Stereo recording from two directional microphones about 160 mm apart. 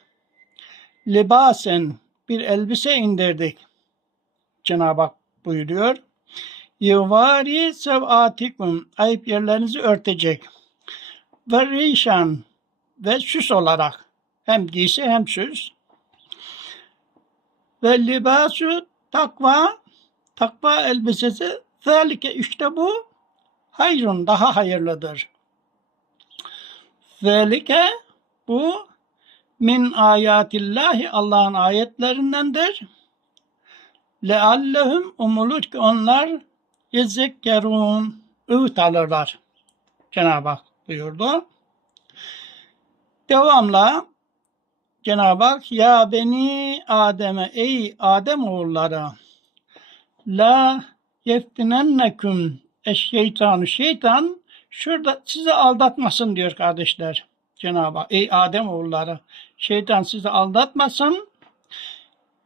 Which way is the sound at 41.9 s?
20° right (ahead or behind).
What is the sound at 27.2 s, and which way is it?
Speech, 35° right (ahead or behind).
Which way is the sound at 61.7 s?
25° right (ahead or behind).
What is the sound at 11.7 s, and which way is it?
Speech, 30° right (ahead or behind).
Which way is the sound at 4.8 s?
25° right (ahead or behind).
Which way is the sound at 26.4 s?
30° right (ahead or behind).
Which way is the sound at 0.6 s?
25° right (ahead or behind).